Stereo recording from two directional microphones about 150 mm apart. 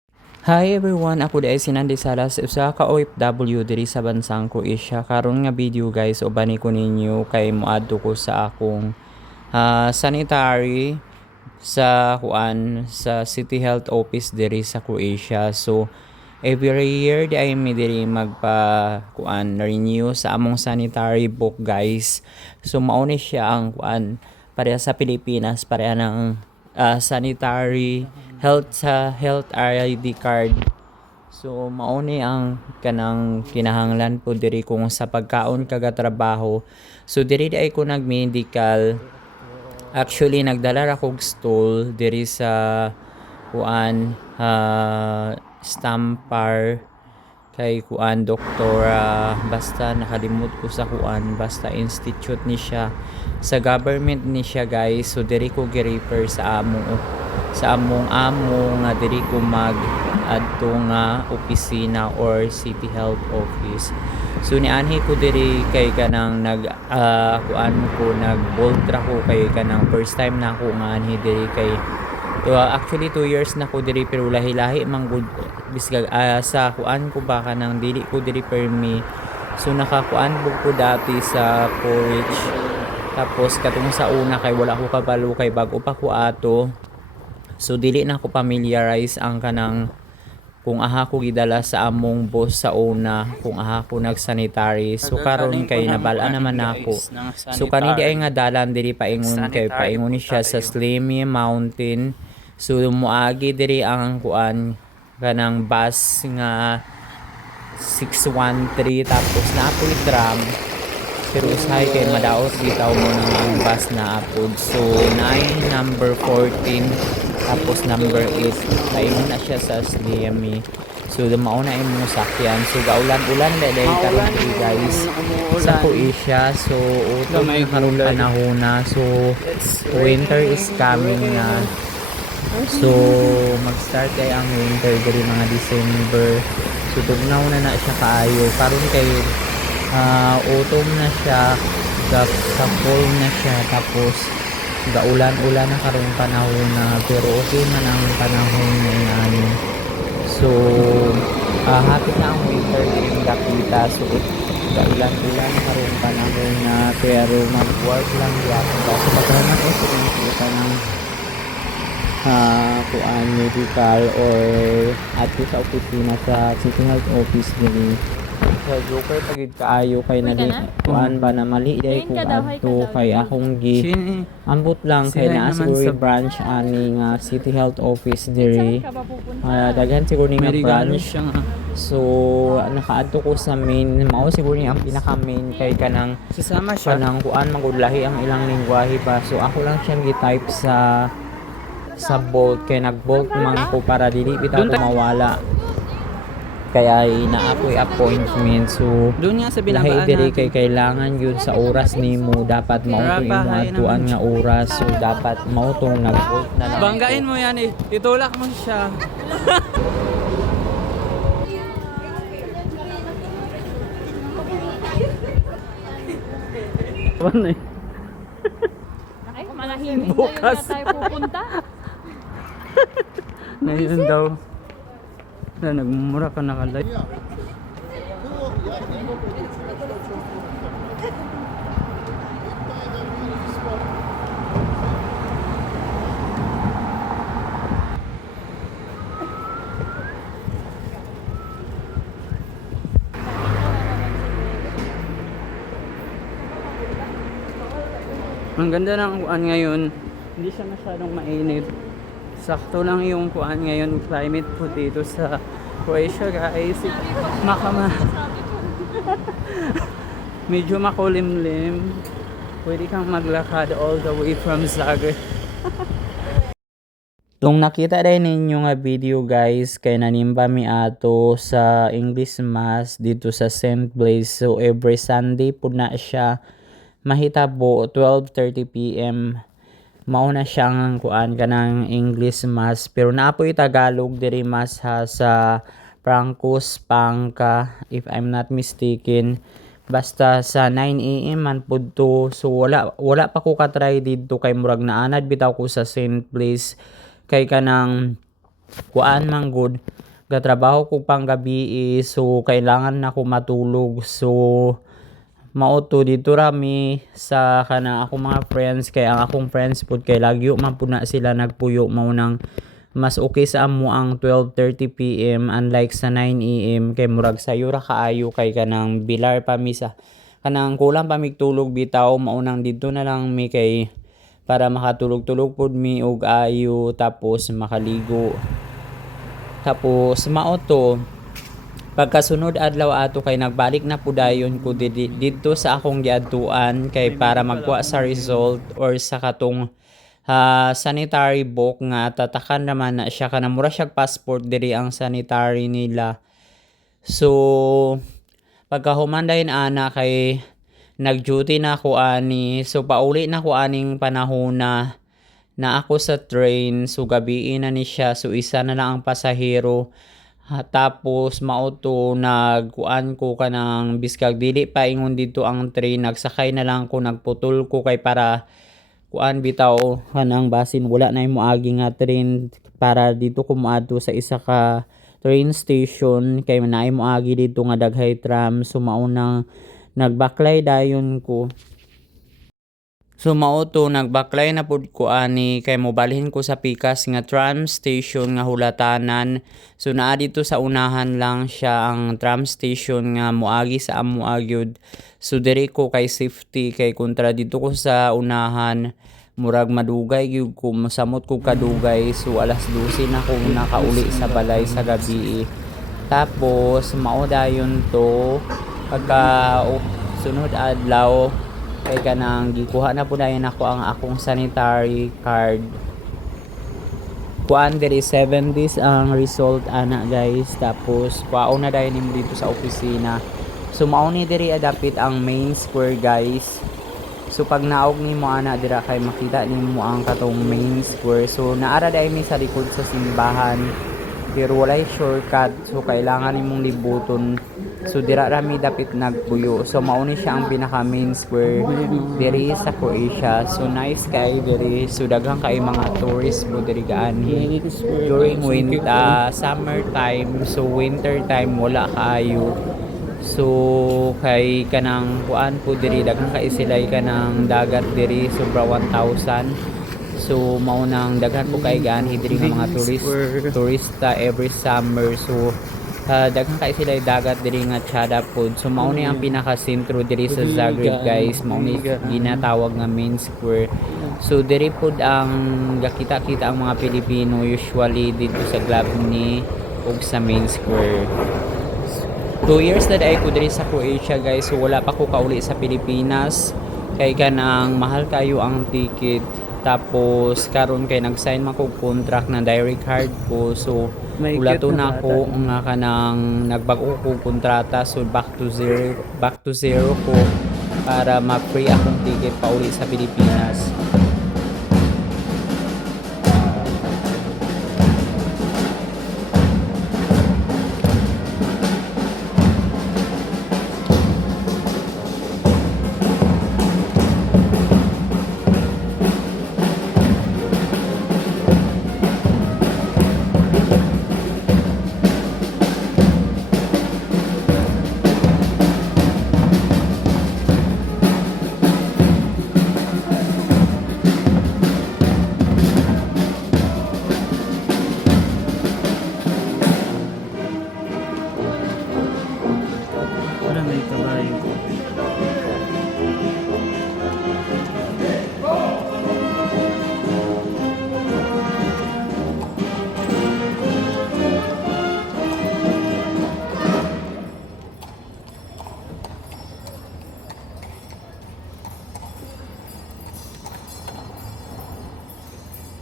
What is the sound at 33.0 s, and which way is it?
Speech, 20° right (ahead or behind).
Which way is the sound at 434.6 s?
15° left (ahead or behind).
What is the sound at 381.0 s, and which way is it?
Speech, 30° right (ahead or behind).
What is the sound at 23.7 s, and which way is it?
Speech, 5° right (ahead or behind).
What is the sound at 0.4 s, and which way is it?
Speech, 5° right (ahead or behind).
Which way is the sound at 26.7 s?
10° right (ahead or behind).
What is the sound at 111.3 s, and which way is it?
Speech, 15° right (ahead or behind).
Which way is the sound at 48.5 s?
25° right (ahead or behind).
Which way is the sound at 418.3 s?
10° right (ahead or behind).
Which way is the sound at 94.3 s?
10° right (ahead or behind).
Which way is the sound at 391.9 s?
10° right (ahead or behind).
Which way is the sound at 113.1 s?
15° right (ahead or behind).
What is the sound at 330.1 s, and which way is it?
Speech, 5° right (ahead or behind).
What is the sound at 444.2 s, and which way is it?
Speech, 30° left (ahead or behind).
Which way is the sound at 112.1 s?
30° right (ahead or behind).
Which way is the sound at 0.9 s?
30° right (ahead or behind).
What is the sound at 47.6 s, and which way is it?
Speech, centre (ahead or behind).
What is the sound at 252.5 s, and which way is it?
Speech, 15° right (ahead or behind).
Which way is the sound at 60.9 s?
5° right (ahead or behind).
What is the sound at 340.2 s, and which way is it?
Speech, centre (ahead or behind).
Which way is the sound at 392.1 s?
Centre (ahead or behind).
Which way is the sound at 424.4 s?
15° left (ahead or behind).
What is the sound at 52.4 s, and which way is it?
Speech, centre (ahead or behind).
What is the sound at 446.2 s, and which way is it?
Speech, 5° right (ahead or behind).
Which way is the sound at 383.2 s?
5° left (ahead or behind).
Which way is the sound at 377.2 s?
10° right (ahead or behind).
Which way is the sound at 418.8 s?
30° right (ahead or behind).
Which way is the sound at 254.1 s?
Centre (ahead or behind).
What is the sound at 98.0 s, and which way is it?
Speech, 10° right (ahead or behind).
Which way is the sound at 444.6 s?
15° left (ahead or behind).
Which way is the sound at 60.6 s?
20° right (ahead or behind).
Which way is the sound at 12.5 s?
20° right (ahead or behind).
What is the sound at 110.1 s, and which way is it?
Speech, 25° right (ahead or behind).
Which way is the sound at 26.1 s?
30° right (ahead or behind).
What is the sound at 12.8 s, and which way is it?
Speech, 5° right (ahead or behind).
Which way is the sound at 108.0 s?
10° right (ahead or behind).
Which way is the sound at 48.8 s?
Centre (ahead or behind).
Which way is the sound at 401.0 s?
5° left (ahead or behind).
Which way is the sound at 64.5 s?
5° right (ahead or behind).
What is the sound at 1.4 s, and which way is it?
Speech, centre (ahead or behind).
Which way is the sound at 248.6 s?
Centre (ahead or behind).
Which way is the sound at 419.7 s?
5° right (ahead or behind).